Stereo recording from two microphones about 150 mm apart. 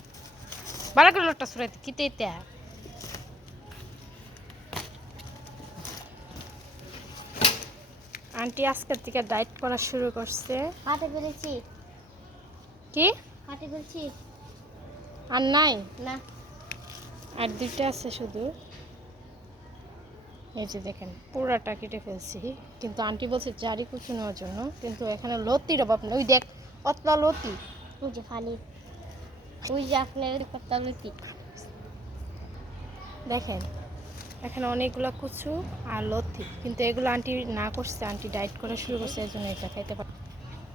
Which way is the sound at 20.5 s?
25° right (ahead or behind).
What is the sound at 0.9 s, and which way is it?
A woman's voice, 5° right (ahead or behind).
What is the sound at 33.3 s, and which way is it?
A woman's voice, 20° right (ahead or behind).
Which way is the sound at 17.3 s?
40° right (ahead or behind).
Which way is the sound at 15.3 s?
30° right (ahead or behind).